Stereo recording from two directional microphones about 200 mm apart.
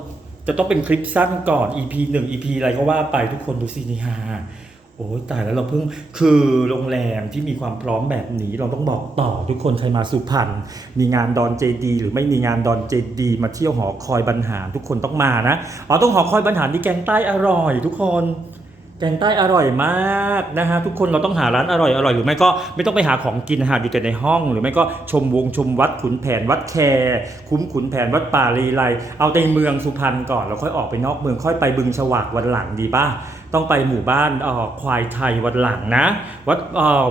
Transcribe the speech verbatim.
จะต้องเป็นคลิปสั้นก่อน อี พี หนึ่ง อี พี อะไรก็ว่าไปทุกคนดูสินี่ฮะโอ้ยตายแล้วเราเพิ่งคือโรงแรมที่มีความพร้อมแบบนี้เราต้องบอกต่อทุกคนใครมาสุพรรณมีงานดอนเจดีหรือไม่มีงานดอนเจดีมาเที่ยวหอคอยบรรหารทุกคนต้องมานะอ๋อต้องหอคอยบรรหารที่แกงใต้อร่อยทุกคนแกงใต้อร่อยมากนะฮะทุกคนเราต้องหาร้านอร่อยอร่อยหรือไม่ก็ไม่ต้องไปหาของกินหาอยู่แต่ในห้องหรือไม่ก็ชมวงชมวัดขุนแผนวัดแคคุ้มขุนแผนวัดป่าลีไลเอาในเมืองสุพรรณก่อนแล้วค่อยออกไปนอกเมืองค่อยไปบึงฉวากวันหลังดีป่ะต้องไปหมู่บ้านเอ่อควายไทยวันหลังนะวัดเอ่อ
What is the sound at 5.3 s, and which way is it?
Speech, 5° right (ahead or behind).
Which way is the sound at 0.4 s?
5° right (ahead or behind).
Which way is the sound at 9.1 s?
30° right (ahead or behind).